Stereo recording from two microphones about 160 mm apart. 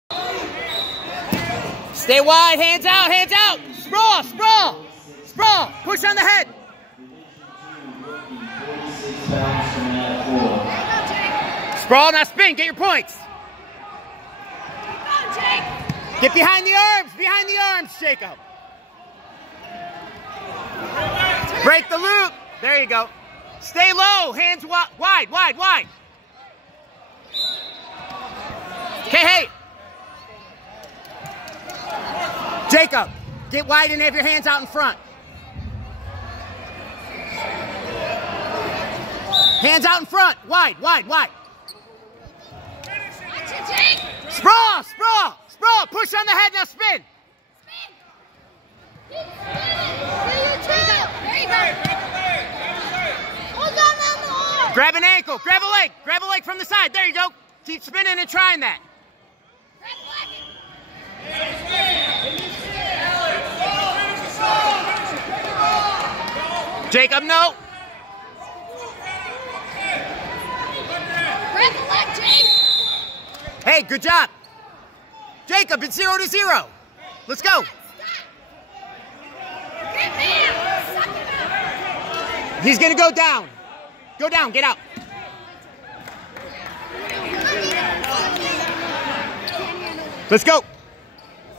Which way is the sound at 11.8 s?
10° left (ahead or behind).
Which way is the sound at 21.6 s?
20° left (ahead or behind).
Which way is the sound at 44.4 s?
20° left (ahead or behind).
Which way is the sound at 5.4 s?
10° left (ahead or behind).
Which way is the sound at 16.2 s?
20° left (ahead or behind).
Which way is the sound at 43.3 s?
90° left.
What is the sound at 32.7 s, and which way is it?
A man's voice, 15° left (ahead or behind).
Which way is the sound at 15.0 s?
45° left (ahead or behind).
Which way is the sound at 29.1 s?
5° left (ahead or behind).